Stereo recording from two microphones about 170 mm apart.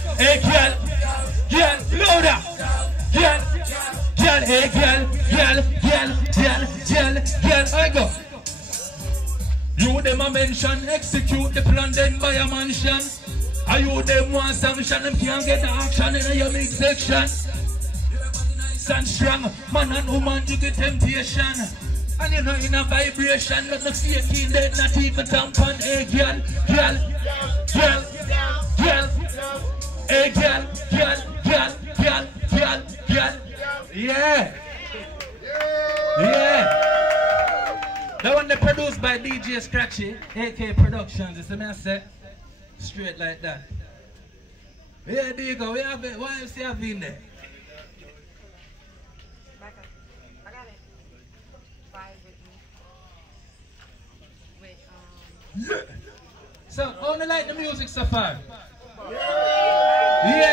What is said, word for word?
Hey girl, girl, louder. Girl, girl, hey girl, girl, girl, girl, girl, girl. I go. You them a mention, execute the plan, then buy a mansion. Are you them want sanction? Them can't get the action in your mid section. Stand strong, man and woman, you get temptation. And you know in a vibration, not the faking, they not even tampon. Hey girl, girl, girl, girl. Hey girl, girl, girl, girl, girl, girl. Yeah. Yeah. That one they produced by D J Scratchy, A K Productions. You see me I say? Straight like that. Yeah, Diego, we have it. Why is he having there? Back up. I got it. Five with me. With, um... Yeah. So, only like the music so far? Yeah. Yeah.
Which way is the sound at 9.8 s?
10° right (ahead or behind).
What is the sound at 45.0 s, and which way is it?
Speech, 15° right (ahead or behind).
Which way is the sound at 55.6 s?
10° left (ahead or behind).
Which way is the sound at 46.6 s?
5° left (ahead or behind).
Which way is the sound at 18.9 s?
15° right (ahead or behind).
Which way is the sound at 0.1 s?
10° right (ahead or behind).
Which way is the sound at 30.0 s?
10° right (ahead or behind).